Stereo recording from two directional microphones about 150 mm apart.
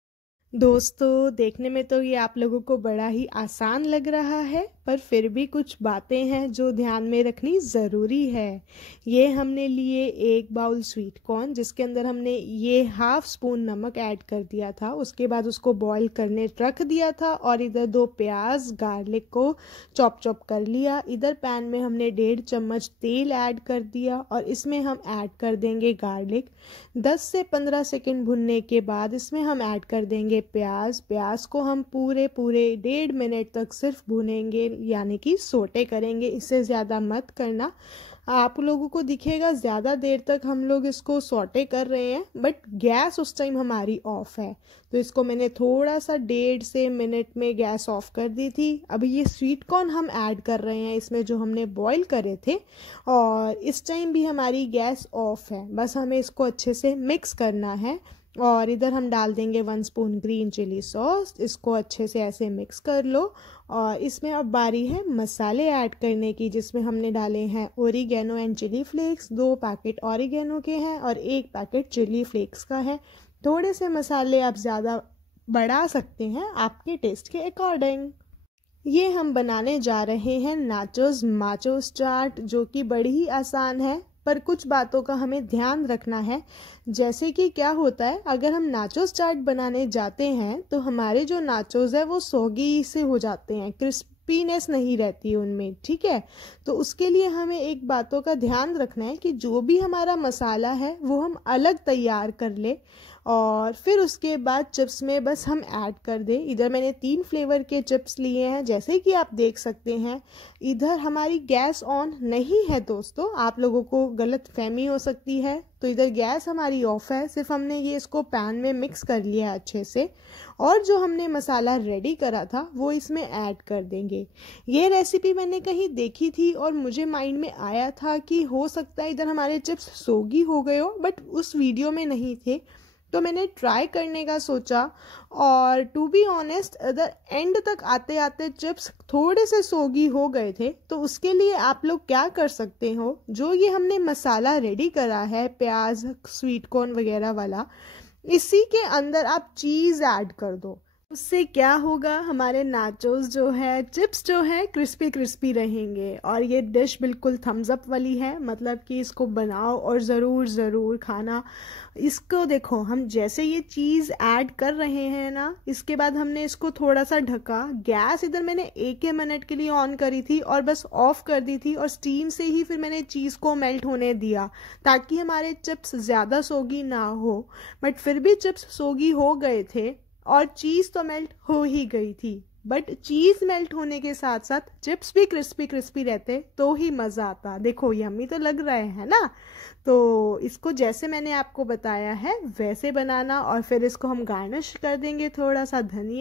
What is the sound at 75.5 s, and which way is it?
Speech, 55° left (ahead or behind).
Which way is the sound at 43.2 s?
30° left (ahead or behind).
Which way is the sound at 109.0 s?
35° left (ahead or behind).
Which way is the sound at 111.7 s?
30° left (ahead or behind).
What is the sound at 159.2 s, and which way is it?
Speech, 50° left (ahead or behind).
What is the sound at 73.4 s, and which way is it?
Speech, 25° left (ahead or behind).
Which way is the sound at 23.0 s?
45° left (ahead or behind).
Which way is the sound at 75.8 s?
35° left (ahead or behind).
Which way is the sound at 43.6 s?
35° left (ahead or behind).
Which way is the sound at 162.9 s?
30° left (ahead or behind).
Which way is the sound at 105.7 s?
35° left (ahead or behind).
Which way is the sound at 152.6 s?
40° left (ahead or behind).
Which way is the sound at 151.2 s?
45° left (ahead or behind).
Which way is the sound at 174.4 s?
40° left (ahead or behind).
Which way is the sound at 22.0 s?
45° left (ahead or behind).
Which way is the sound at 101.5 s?
35° left (ahead or behind).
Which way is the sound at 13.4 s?
35° left (ahead or behind).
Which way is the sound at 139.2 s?
40° left (ahead or behind).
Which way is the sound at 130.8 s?
35° left (ahead or behind).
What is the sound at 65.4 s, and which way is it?
A woman's voice, 40° left (ahead or behind).